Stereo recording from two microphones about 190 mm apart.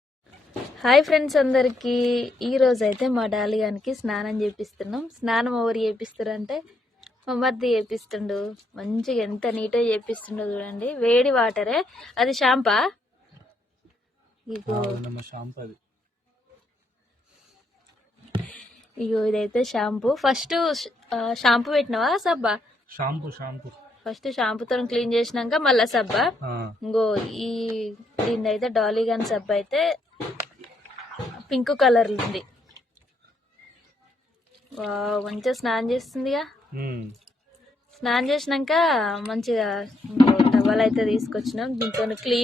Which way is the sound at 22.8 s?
50° right (ahead or behind).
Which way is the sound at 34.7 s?
Centre (ahead or behind).